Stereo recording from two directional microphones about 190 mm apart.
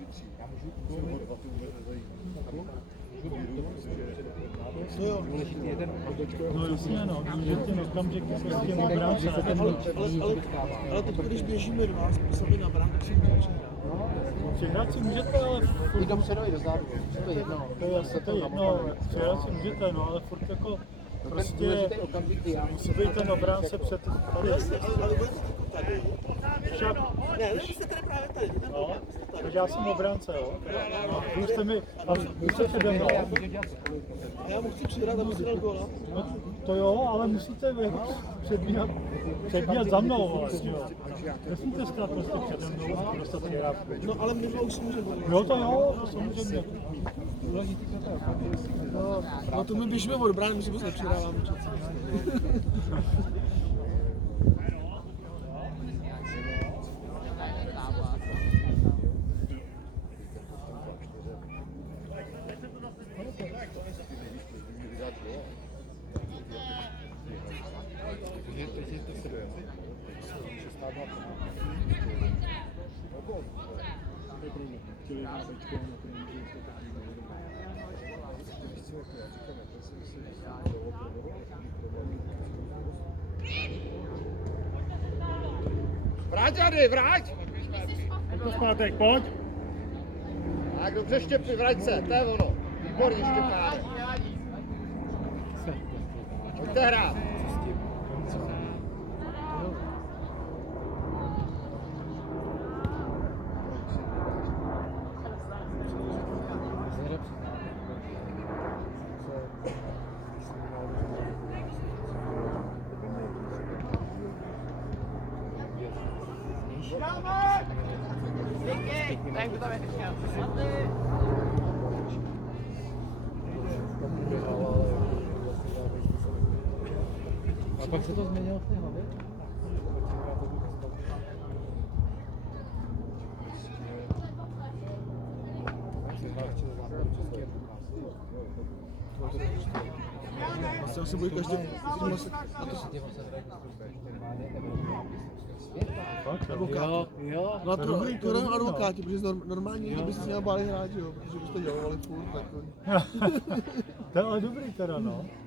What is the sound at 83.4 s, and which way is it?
Speech, 50° right (ahead or behind).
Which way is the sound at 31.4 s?
25° left (ahead or behind).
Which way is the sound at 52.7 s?
20° left (ahead or behind).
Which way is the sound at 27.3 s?
35° left (ahead or behind).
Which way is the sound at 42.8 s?
45° left (ahead or behind).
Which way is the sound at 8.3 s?
50° left (ahead or behind).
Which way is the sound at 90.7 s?
50° left (ahead or behind).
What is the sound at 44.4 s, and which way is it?
Speech, 40° left (ahead or behind).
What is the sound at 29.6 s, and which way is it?
Speech, 20° left (ahead or behind).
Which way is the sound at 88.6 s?
55° left (ahead or behind).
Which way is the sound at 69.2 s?
50° left (ahead or behind).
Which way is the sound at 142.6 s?
30° left (ahead or behind).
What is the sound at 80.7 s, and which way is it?
Speech, 45° right (ahead or behind).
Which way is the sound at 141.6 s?
20° left (ahead or behind).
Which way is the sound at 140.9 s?
30° left (ahead or behind).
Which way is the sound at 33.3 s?
50° right (ahead or behind).